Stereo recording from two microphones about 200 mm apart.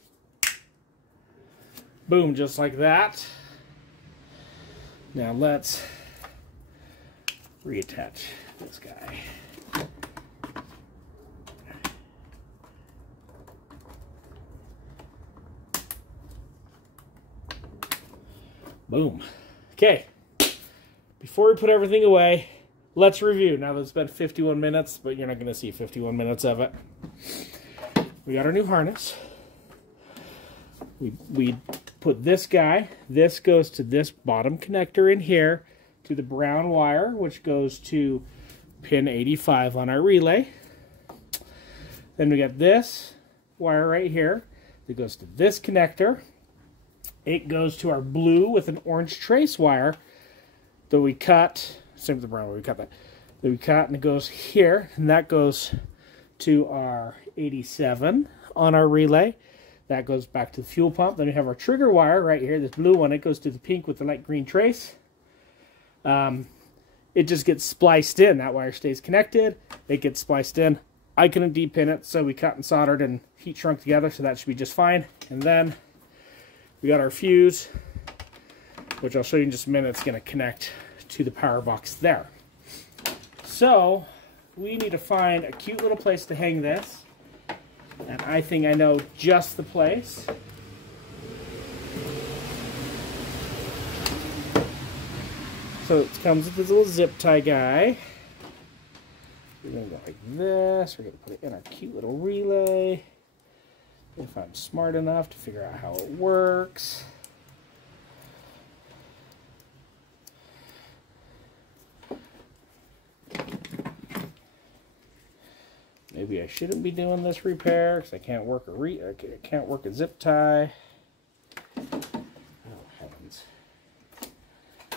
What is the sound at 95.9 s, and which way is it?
Speech, 50° left (ahead or behind).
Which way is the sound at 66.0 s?
55° left (ahead or behind).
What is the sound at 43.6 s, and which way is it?
Speech, 55° left (ahead or behind).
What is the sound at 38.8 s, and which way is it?
Speech, 55° left (ahead or behind).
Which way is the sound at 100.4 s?
55° left (ahead or behind).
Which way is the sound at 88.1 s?
50° left (ahead or behind).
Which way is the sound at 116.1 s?
60° left (ahead or behind).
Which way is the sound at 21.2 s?
40° left (ahead or behind).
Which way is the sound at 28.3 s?
55° left (ahead or behind).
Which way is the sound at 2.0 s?
60° left (ahead or behind).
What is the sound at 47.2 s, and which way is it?
Speech, 45° left (ahead or behind).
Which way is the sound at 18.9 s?
50° left (ahead or behind).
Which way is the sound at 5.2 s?
60° left (ahead or behind).